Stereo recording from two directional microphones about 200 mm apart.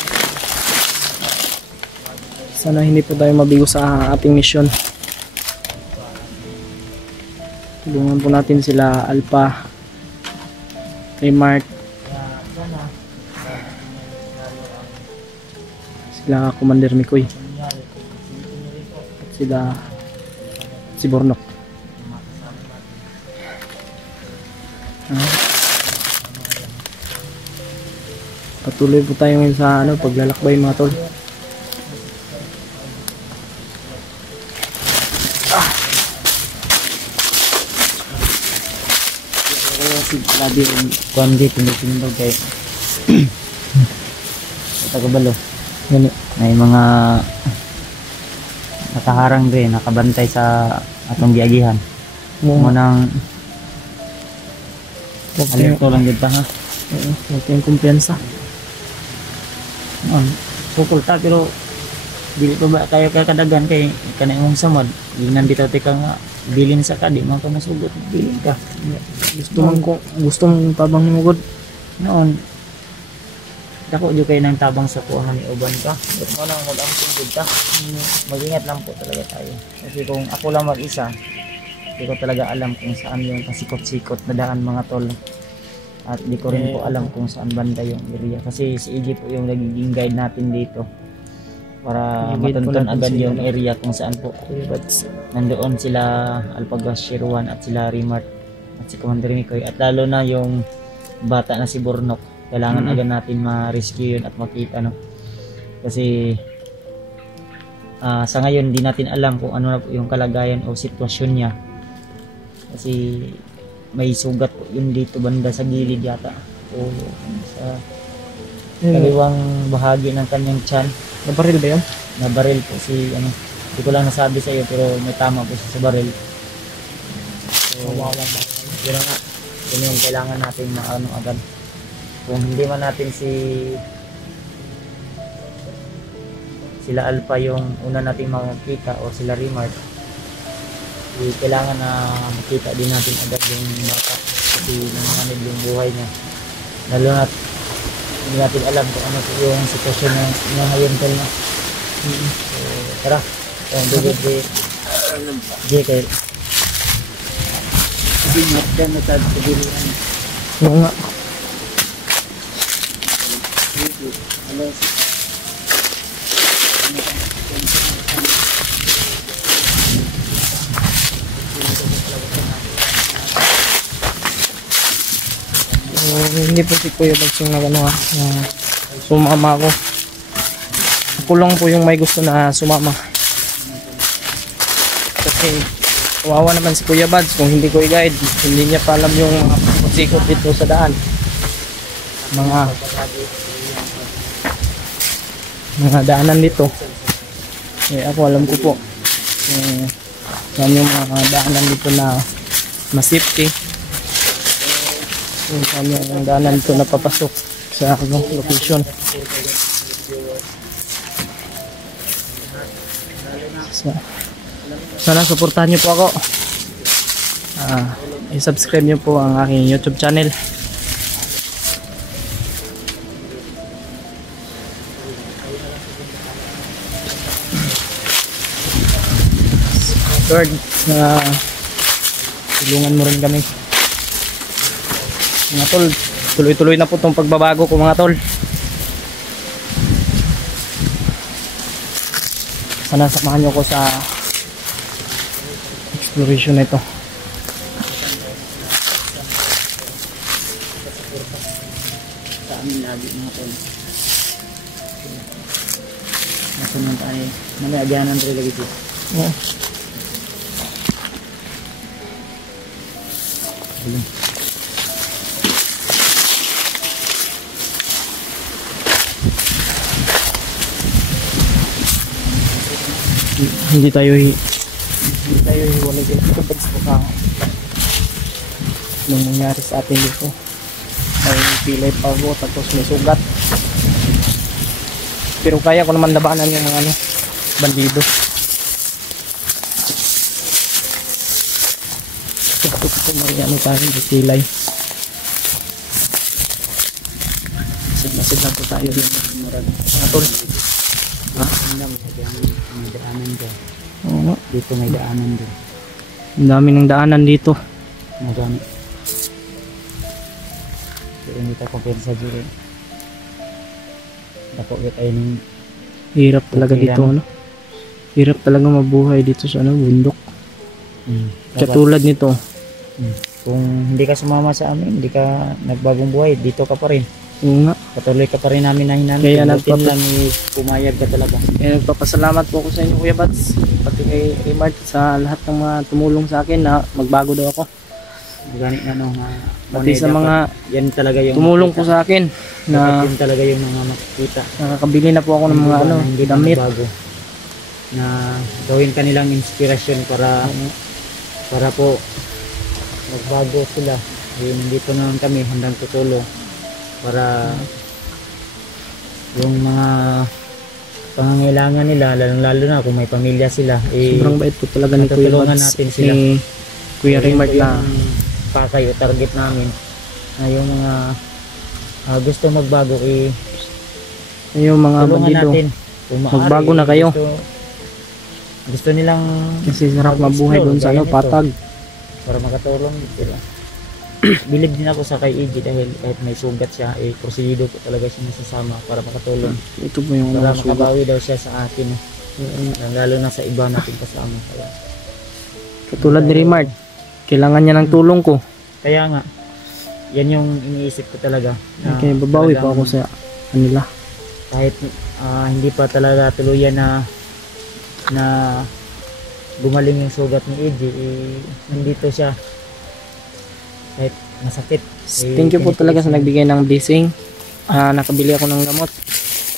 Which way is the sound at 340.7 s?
55° left (ahead or behind).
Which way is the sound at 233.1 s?
Centre (ahead or behind).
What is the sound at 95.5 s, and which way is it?
Speech, 25° right (ahead or behind).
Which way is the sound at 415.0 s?
Centre (ahead or behind).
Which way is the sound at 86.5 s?
20° right (ahead or behind).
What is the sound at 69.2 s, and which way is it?
Speech, 50° right (ahead or behind).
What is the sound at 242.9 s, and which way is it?
Speech, 15° left (ahead or behind).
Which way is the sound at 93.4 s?
25° right (ahead or behind).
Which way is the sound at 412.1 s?
60° left (ahead or behind).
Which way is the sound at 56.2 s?
45° right (ahead or behind).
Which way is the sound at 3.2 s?
Centre (ahead or behind).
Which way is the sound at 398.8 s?
60° left (ahead or behind).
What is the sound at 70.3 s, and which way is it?
Speech, 15° right (ahead or behind).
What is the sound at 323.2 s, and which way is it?
Speech, 50° right (ahead or behind).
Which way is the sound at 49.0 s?
Centre (ahead or behind).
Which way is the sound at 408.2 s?
50° left (ahead or behind).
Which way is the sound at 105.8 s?
30° right (ahead or behind).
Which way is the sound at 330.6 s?
45° right (ahead or behind).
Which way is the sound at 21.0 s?
5° left (ahead or behind).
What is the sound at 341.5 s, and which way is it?
Speech, centre (ahead or behind).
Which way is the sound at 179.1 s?
5° left (ahead or behind).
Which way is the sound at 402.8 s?
10° left (ahead or behind).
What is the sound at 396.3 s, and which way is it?
Speech, 15° left (ahead or behind).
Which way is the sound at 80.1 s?
15° right (ahead or behind).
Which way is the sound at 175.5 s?
20° left (ahead or behind).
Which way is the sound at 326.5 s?
45° right (ahead or behind).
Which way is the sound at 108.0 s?
30° right (ahead or behind).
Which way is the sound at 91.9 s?
25° right (ahead or behind).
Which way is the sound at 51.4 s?
10° left (ahead or behind).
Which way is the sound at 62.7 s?
55° right (ahead or behind).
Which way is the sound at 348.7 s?
55° left (ahead or behind).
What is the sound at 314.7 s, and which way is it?
Speech, 50° right (ahead or behind).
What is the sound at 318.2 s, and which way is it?
Speech, centre (ahead or behind).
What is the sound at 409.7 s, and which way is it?
Speech, 60° left (ahead or behind).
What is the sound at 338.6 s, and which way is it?
Speech, 55° left (ahead or behind).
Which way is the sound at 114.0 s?
30° right (ahead or behind).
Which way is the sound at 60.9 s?
60° right (ahead or behind).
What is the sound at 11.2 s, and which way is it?
Speech, 5° left (ahead or behind).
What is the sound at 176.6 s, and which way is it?
Speech, 10° left (ahead or behind).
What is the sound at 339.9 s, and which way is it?
Speech, centre (ahead or behind).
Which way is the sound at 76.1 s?
35° right (ahead or behind).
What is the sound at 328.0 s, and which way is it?
Speech, 45° right (ahead or behind).